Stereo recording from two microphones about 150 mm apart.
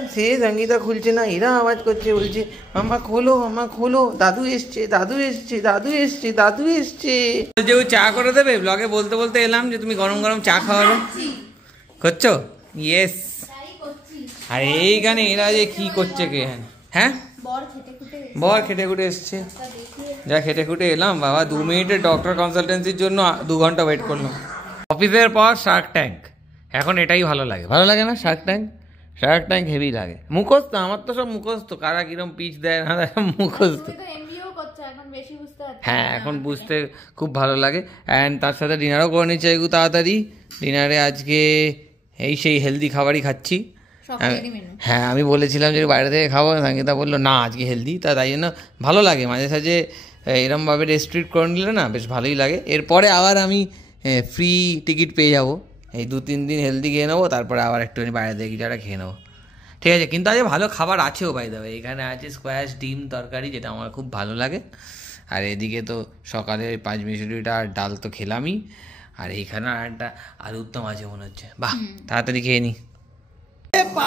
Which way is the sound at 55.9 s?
10° right (ahead or behind).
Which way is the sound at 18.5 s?
20° left (ahead or behind).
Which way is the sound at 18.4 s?
20° left (ahead or behind).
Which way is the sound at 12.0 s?
10° left (ahead or behind).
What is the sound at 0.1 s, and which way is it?
A man's voice, centre (ahead or behind).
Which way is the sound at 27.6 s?
25° left (ahead or behind).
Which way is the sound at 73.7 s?
10° left (ahead or behind).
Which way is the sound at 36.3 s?
10° left (ahead or behind).